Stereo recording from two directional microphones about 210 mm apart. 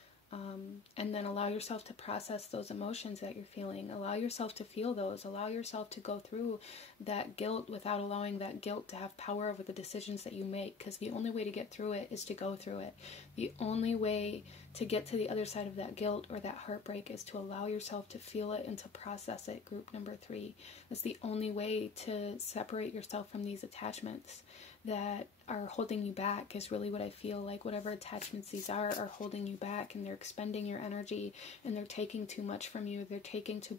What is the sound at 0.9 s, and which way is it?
Speech, 30° left (ahead or behind).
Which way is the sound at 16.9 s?
30° left (ahead or behind).